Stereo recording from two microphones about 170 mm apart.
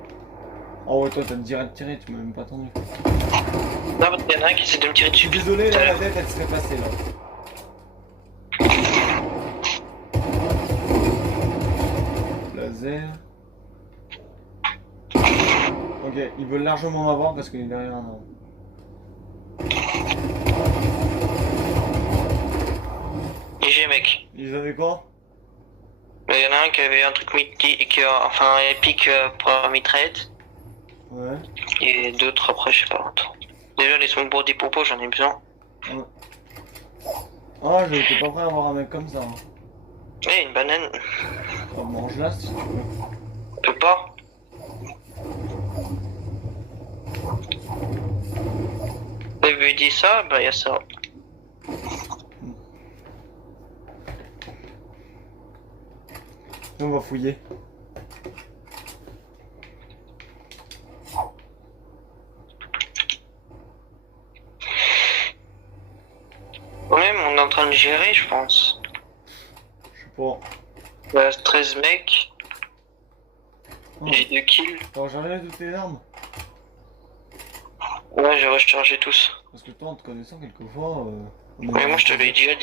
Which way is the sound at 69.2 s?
75° right (ahead or behind).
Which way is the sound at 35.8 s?
60° right (ahead or behind).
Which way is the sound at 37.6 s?
70° right (ahead or behind).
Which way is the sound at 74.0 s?
60° right (ahead or behind).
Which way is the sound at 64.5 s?
60° right (ahead or behind).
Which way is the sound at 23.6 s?
60° right (ahead or behind).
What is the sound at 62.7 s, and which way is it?
Typing, 60° right (ahead or behind).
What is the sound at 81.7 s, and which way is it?
Speech, 60° right (ahead or behind).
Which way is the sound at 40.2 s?
60° right (ahead or behind).